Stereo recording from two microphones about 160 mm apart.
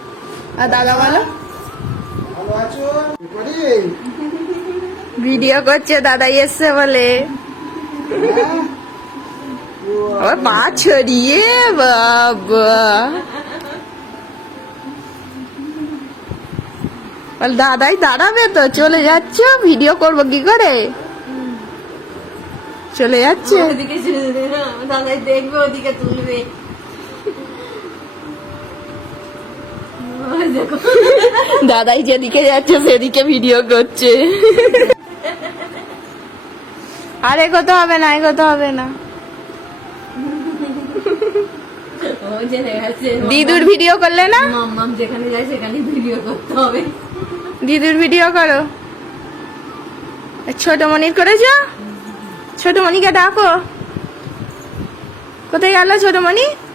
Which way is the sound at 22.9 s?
20° left (ahead or behind).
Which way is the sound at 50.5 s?
10° left (ahead or behind).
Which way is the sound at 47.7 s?
5° left (ahead or behind).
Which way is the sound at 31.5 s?
30° left (ahead or behind).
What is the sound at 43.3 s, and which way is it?
A woman's voice, 5° left (ahead or behind).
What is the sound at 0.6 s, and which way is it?
A woman's voice, 60° right (ahead or behind).